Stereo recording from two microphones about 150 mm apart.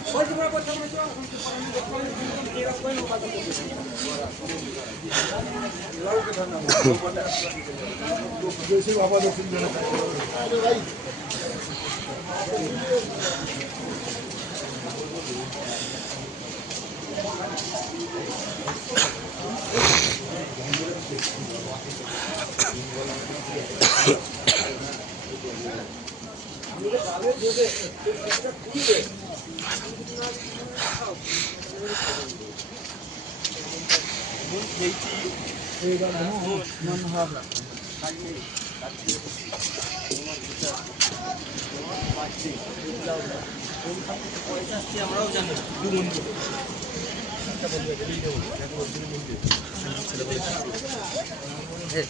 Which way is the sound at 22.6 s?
15° left (ahead or behind).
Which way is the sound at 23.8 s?
45° left (ahead or behind).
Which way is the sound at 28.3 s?
5° left (ahead or behind).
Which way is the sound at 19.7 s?
15° left (ahead or behind).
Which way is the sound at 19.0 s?
20° left (ahead or behind).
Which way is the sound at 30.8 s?
10° left (ahead or behind).